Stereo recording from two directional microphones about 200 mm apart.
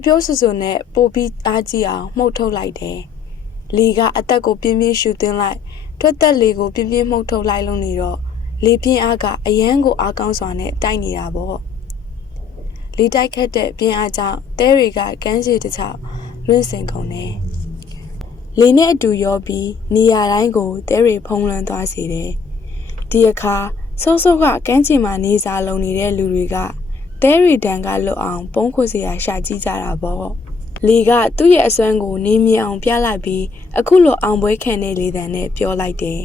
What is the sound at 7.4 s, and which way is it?
A woman's voice, 20° left (ahead or behind).